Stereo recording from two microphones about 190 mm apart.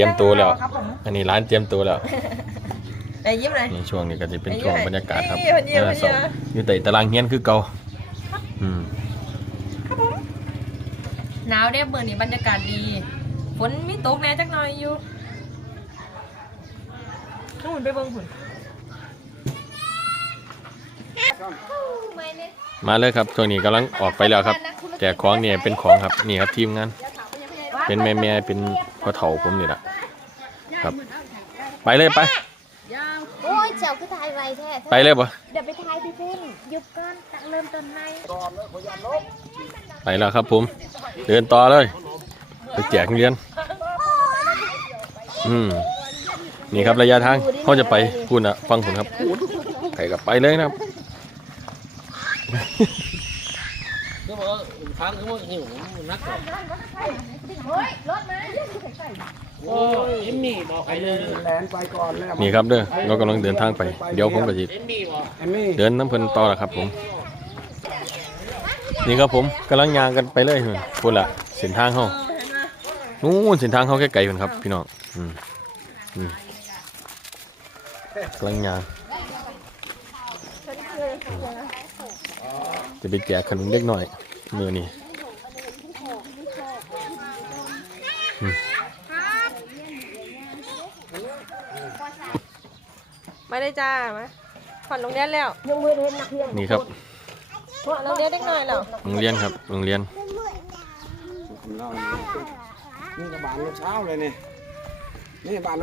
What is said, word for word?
เตรียมตัวแล้วอันนี้ร้านเตรียมตัวแล้วไอ้ยิ้มเลยในช่วงนี้ก็จะเป็นช่วงบรรยากาศครับอยู่แต่ตารางเฮียนคือเก่าหนาวได้เบอร์นี้บรรยากาศดีฝนมีตกแน่จักหน่อยอยู่ต้องหุ่นไปเบิ่งหุ่นมาเลยครับช่วงนี้กำลังออกไปแล้วครับแต่ของเนี่ยเป็นของครับนี่ครับทีมงานเป็นแม่แม่เป็นพ่อเฒ่าผมนี่แหละครับไปเลยไปโอ้ยเจ้าคือถ่ายไวแท้ไปเลยปะเดี๋ยวไปถ่ายพี่เพ่งหยุดก่อนเริ่มต้นให้ไปแล้วครับผมเดินต่อเลยไปแจกเรียนอืมนี่ครับระยะทางเขาจะไปพูดนะฟังผมครับใครกับไปเลยนะครับก็บอกค้างก็ว่าหิวนักก่อนโอ้ยเอ็มมี่บอกไปเลยแลนไปก่อนแล้วนี่ครับเด้อเรากำลังเดินทางไปเดี๋ยวผมก็จะเดินน้ำเพลินต่อละครับผมนี่ครับผมกำลังยางกันไปเลยพูดละเส้นทางเขานู้นเส้นทางเขาแค่ไกลคนครับพี่น้องอืมอืมกำลังยางจะไปแจกขนมเล็กหน่อยมือนี่มาได้จ้ามาผ่อนโรงเรียนแล้วนี่ครับโรงเรียนเล็กหน่อยแล้วโรงเรียนครับโรงเรียนนี่กระบาลเช้าเลยนี่นี่บาน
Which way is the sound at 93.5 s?
Centre (ahead or behind).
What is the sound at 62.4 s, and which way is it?
Speech, 5° right (ahead or behind).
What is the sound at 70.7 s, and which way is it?
Speech, 5° left (ahead or behind).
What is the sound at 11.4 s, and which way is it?
Speech, 55° left (ahead or behind).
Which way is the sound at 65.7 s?
Centre (ahead or behind).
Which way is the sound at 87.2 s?
60° left (ahead or behind).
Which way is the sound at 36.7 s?
55° left (ahead or behind).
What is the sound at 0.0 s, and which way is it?
A man's voice, 5° left (ahead or behind).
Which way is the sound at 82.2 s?
50° left (ahead or behind).